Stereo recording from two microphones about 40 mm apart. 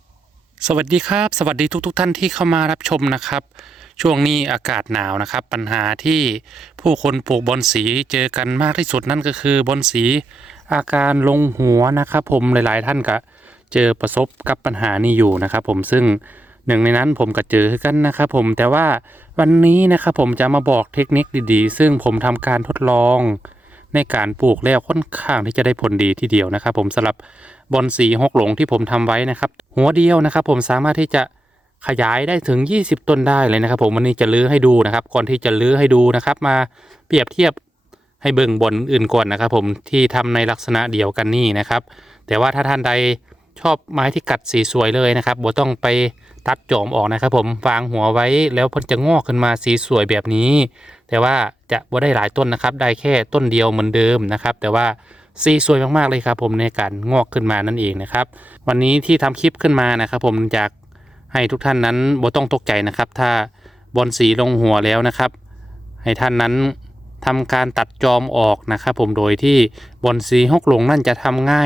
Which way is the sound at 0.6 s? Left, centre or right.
Right.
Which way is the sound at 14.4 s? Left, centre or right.
Right.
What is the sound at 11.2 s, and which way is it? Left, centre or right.
Speech, right.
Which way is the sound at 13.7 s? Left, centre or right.
Right.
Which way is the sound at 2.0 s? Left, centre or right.
Centre.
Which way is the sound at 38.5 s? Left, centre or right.
Centre.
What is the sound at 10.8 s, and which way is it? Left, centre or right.
Speech, right.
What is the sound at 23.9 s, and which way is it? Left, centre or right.
Speech, right.